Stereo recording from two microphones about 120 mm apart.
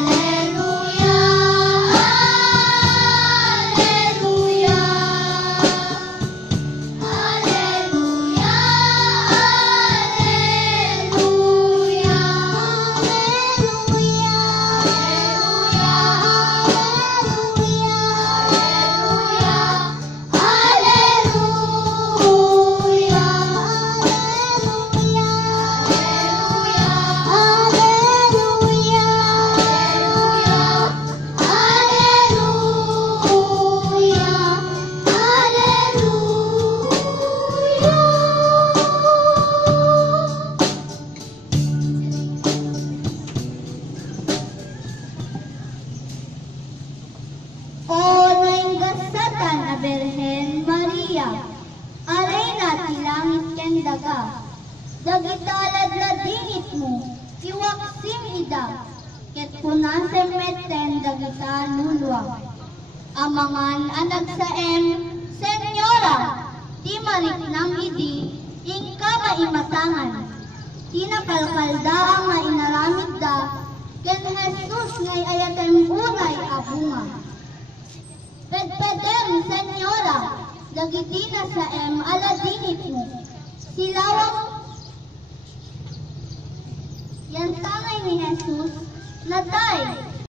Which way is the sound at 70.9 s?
15° right (ahead or behind).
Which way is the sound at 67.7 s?
Centre (ahead or behind).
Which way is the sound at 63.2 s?
5° right (ahead or behind).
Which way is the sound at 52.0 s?
15° right (ahead or behind).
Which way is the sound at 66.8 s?
Centre (ahead or behind).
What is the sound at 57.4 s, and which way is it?
Child singing, 15° right (ahead or behind).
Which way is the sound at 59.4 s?
15° right (ahead or behind).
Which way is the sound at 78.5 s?
30° right (ahead or behind).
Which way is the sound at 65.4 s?
5° left (ahead or behind).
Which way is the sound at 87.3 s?
15° right (ahead or behind).